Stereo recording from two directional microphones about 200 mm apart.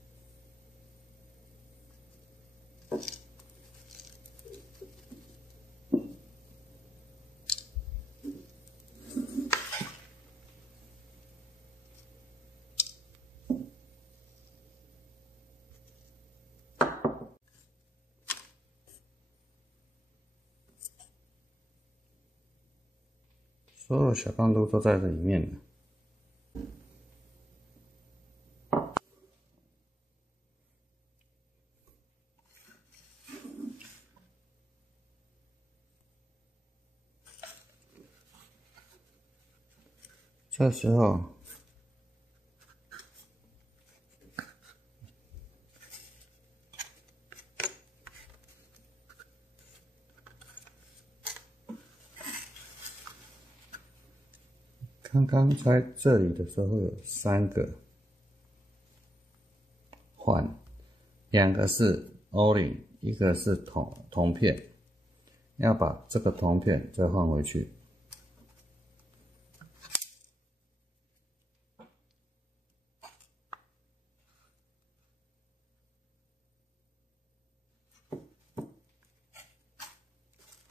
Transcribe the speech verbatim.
所有小钢珠都在这里面了。这时候，刚刚在这里的时候有三个环，两个是 O-ring， 一个是铜铜片，要把这个铜片再换回去。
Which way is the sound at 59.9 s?
25° right (ahead or behind).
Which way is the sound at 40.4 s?
Centre (ahead or behind).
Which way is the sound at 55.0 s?
25° right (ahead or behind).